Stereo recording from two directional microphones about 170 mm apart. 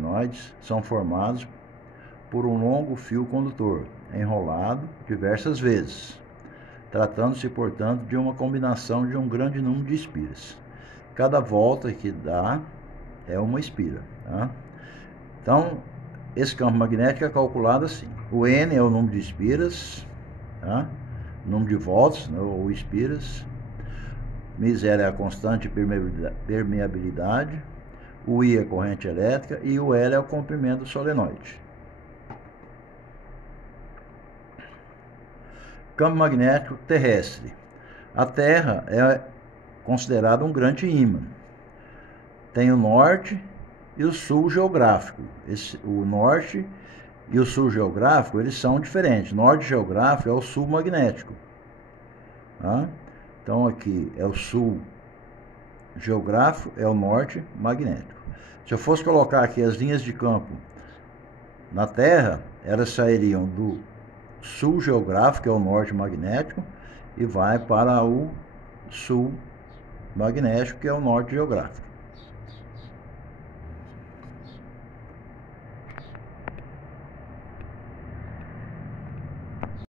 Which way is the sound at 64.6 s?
60° right (ahead or behind).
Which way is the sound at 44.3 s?
60° right (ahead or behind).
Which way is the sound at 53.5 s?
60° right (ahead or behind).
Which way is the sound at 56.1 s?
60° right (ahead or behind).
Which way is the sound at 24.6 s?
60° right (ahead or behind).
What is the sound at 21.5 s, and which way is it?
Speech, 65° right (ahead or behind).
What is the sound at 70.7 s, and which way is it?
Speech, 60° right (ahead or behind).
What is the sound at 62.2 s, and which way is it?
Speech, 60° right (ahead or behind).